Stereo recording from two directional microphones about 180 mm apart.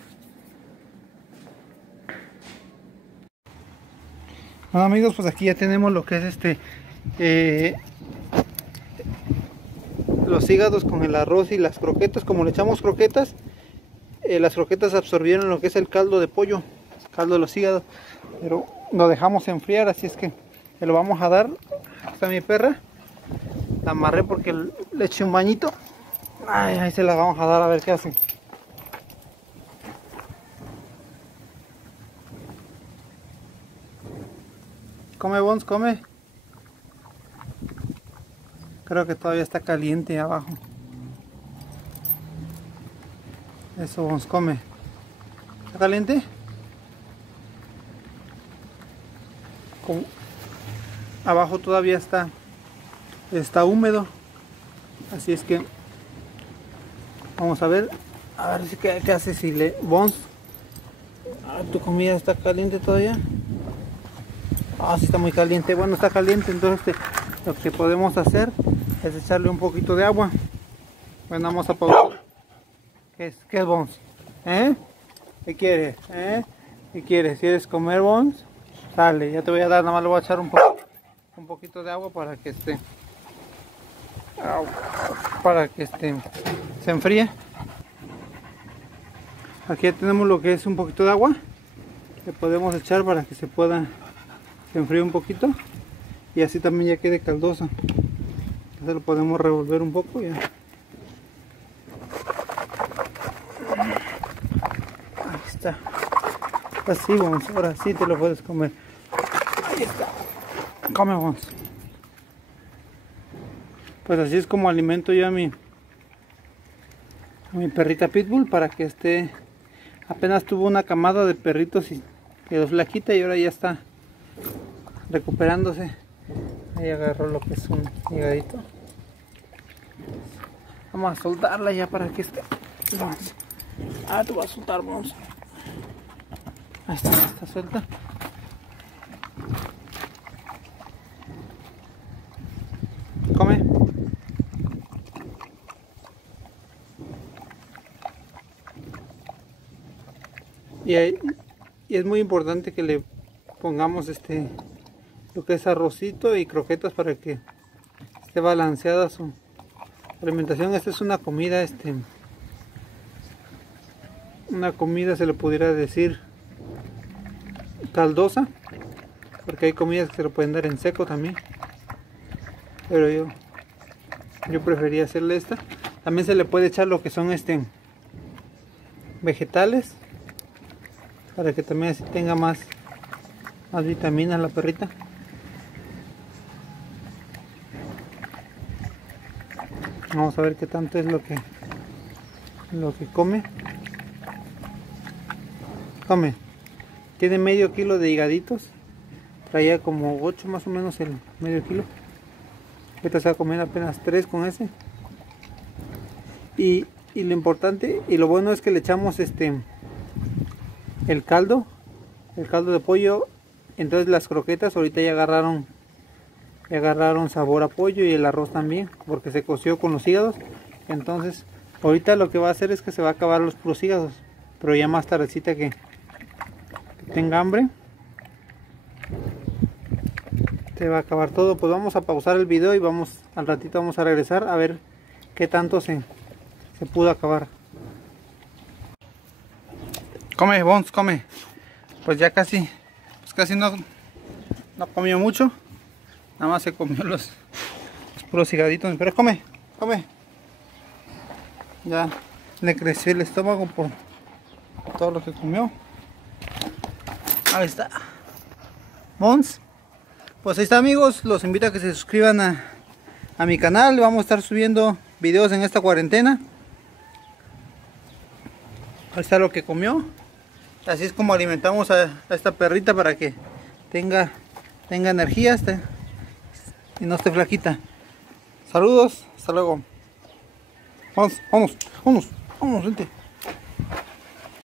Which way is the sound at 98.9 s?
15° left (ahead or behind).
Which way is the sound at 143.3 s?
5° left (ahead or behind).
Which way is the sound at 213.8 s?
10° left (ahead or behind).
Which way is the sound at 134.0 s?
25° left (ahead or behind).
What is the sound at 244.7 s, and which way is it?
Speech, 5° right (ahead or behind).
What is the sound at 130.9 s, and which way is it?
Speech, 10° left (ahead or behind).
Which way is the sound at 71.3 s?
5° left (ahead or behind).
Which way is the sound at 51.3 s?
5° right (ahead or behind).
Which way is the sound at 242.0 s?
15° left (ahead or behind).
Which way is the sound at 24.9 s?
20° left (ahead or behind).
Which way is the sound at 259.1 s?
Centre (ahead or behind).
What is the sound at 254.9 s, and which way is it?
Speech, 5° right (ahead or behind).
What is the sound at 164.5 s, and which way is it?
Speech, centre (ahead or behind).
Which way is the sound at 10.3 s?
5° left (ahead or behind).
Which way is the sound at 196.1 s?
5° left (ahead or behind).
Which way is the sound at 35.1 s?
5° right (ahead or behind).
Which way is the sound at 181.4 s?
5° left (ahead or behind).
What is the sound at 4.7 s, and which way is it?
Speech, centre (ahead or behind).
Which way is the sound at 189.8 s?
5° left (ahead or behind).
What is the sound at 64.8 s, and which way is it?
Speech, 35° left (ahead or behind).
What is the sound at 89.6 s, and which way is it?
Speech, 5° left (ahead or behind).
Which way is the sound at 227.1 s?
10° left (ahead or behind).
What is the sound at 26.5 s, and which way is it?
Speech, 10° left (ahead or behind).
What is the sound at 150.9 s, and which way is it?
Speech, centre (ahead or behind).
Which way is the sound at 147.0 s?
20° left (ahead or behind).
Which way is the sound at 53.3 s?
Centre (ahead or behind).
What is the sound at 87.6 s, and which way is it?
Dog, 10° left (ahead or behind).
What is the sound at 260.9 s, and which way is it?
Speech, centre (ahead or behind).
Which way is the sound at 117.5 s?
10° left (ahead or behind).